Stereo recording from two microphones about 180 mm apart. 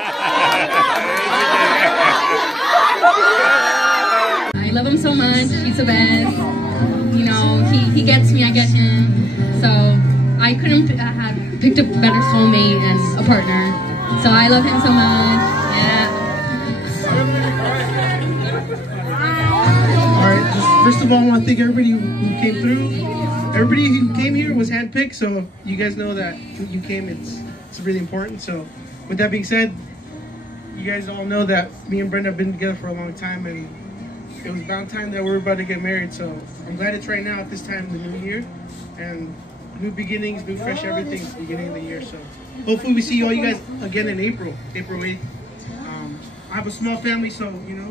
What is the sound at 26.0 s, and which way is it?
A man's voice, 65° left (ahead or behind).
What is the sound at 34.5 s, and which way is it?
Speech, 50° left (ahead or behind).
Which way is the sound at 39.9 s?
55° left (ahead or behind).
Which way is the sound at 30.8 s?
55° left (ahead or behind).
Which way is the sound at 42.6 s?
55° left (ahead or behind).